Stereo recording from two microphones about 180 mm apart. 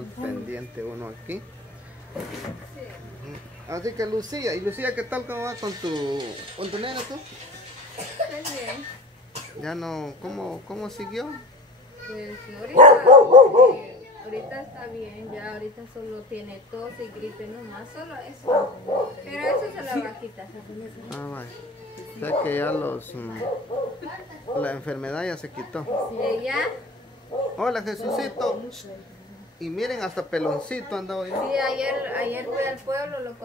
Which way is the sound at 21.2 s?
10° left (ahead or behind).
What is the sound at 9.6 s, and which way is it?
Speech, centre (ahead or behind).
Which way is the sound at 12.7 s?
45° right (ahead or behind).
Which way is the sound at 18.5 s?
25° left (ahead or behind).